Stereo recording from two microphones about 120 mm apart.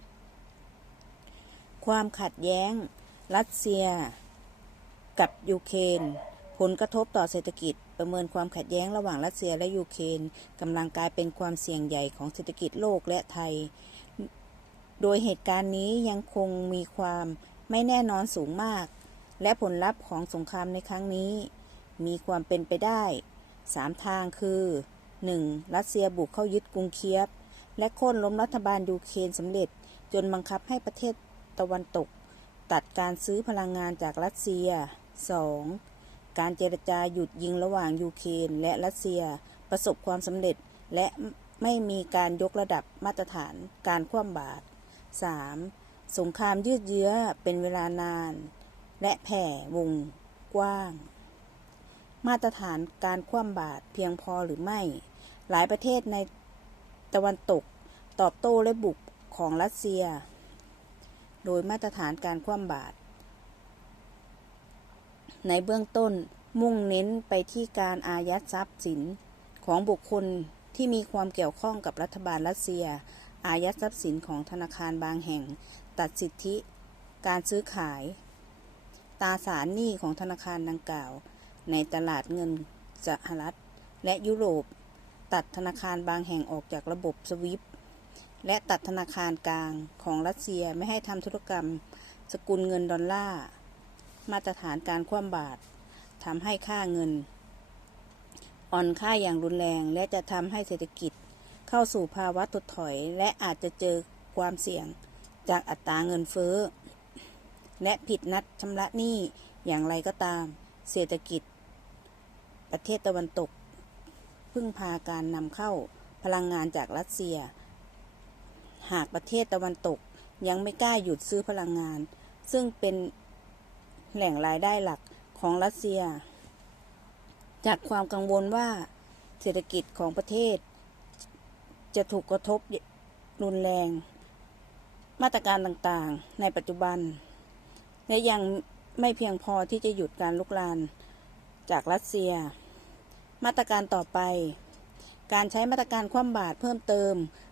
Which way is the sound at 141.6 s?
25° right (ahead or behind).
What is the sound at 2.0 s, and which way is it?
Speech, 20° right (ahead or behind).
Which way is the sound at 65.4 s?
25° right (ahead or behind).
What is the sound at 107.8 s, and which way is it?
A woman's voice, 25° right (ahead or behind).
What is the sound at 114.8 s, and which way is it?
A woman's voice, 30° right (ahead or behind).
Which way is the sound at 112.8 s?
25° right (ahead or behind).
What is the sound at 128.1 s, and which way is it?
Speech, 15° right (ahead or behind).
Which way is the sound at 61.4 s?
20° right (ahead or behind).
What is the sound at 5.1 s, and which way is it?
Speech, 25° right (ahead or behind).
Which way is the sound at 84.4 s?
20° right (ahead or behind).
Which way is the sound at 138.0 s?
25° right (ahead or behind).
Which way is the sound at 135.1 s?
30° right (ahead or behind).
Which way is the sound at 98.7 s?
20° right (ahead or behind).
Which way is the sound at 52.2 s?
25° right (ahead or behind).